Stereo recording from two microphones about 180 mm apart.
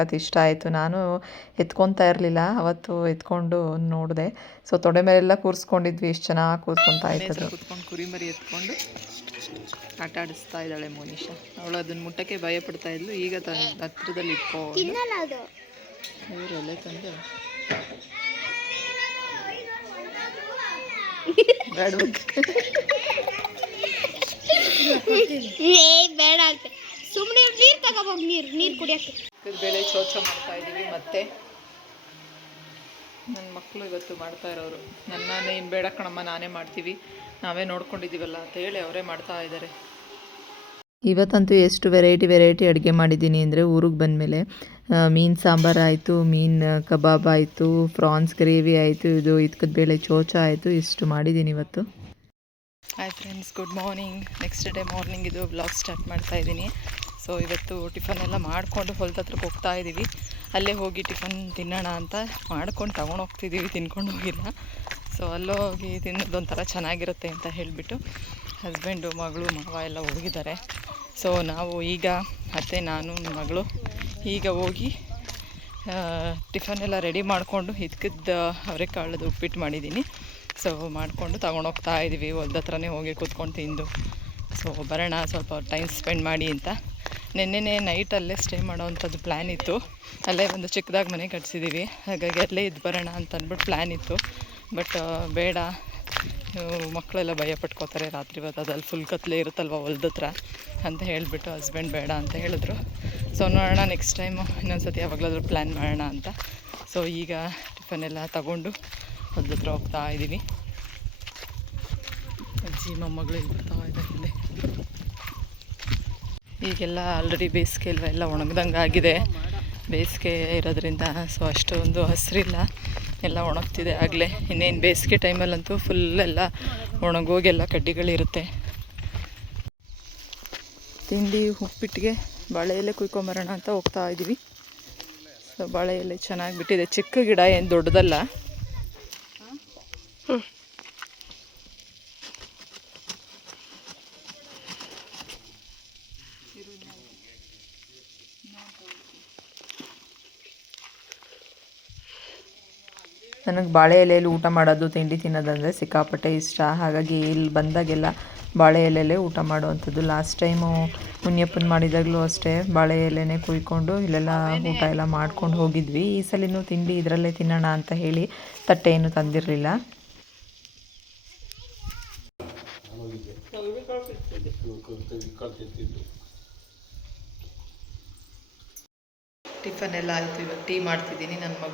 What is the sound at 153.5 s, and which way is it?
A woman's voice, 15° left (ahead or behind).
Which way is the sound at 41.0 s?
20° left (ahead or behind).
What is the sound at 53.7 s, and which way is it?
Speech, 5° left (ahead or behind).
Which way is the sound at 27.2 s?
30° right (ahead or behind).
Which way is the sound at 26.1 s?
30° right (ahead or behind).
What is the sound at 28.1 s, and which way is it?
Speech, 30° right (ahead or behind).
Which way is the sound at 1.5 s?
15° left (ahead or behind).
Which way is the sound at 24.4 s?
30° right (ahead or behind).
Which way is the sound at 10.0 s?
Centre (ahead or behind).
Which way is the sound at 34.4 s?
5° left (ahead or behind).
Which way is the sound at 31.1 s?
Centre (ahead or behind).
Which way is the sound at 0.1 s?
20° left (ahead or behind).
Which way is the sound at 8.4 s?
20° right (ahead or behind).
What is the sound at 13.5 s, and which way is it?
Speech, 20° right (ahead or behind).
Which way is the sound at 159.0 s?
10° left (ahead or behind).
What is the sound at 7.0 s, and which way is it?
Speech, 5° left (ahead or behind).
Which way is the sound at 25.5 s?
35° right (ahead or behind).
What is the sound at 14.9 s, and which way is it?
Speech, 5° left (ahead or behind).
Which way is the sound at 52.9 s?
Centre (ahead or behind).